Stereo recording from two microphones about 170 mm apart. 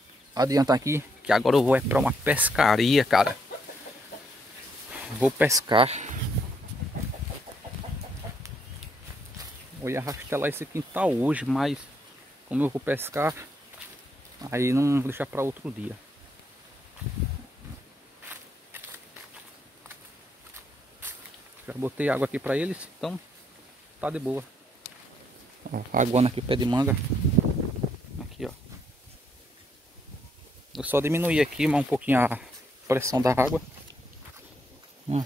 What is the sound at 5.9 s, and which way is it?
Speech, 40° right (ahead or behind).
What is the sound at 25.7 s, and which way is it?
Speech, 50° right (ahead or behind).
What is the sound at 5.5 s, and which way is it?
Speech, 25° right (ahead or behind).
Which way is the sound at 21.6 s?
10° right (ahead or behind).